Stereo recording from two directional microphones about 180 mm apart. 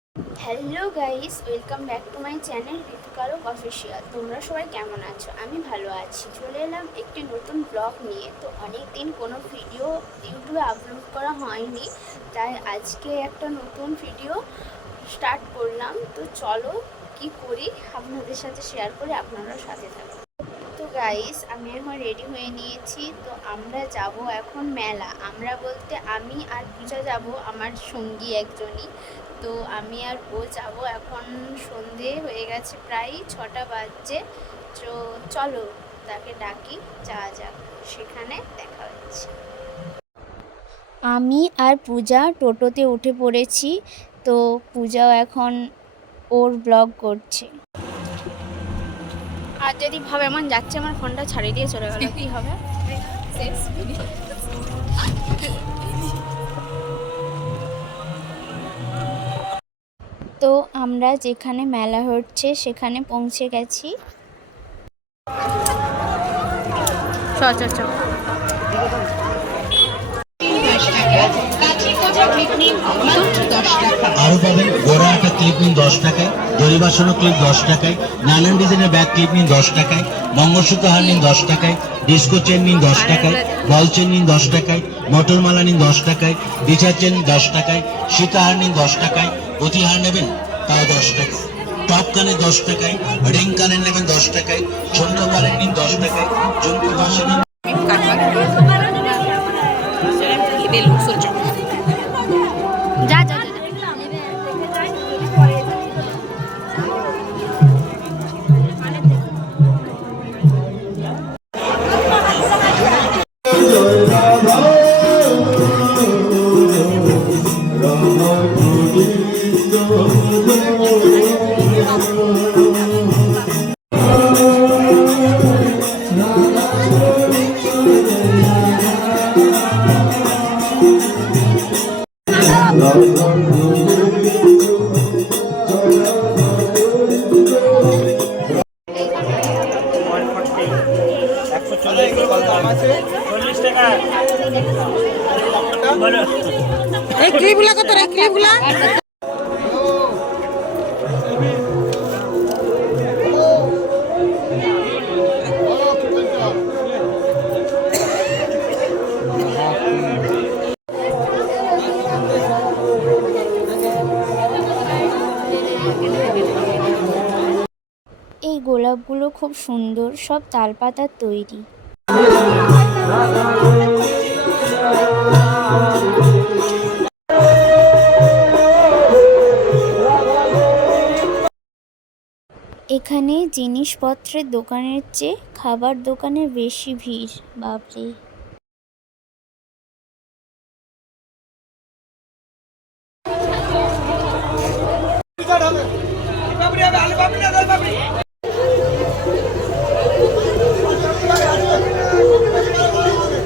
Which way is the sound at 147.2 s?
60° left (ahead or behind).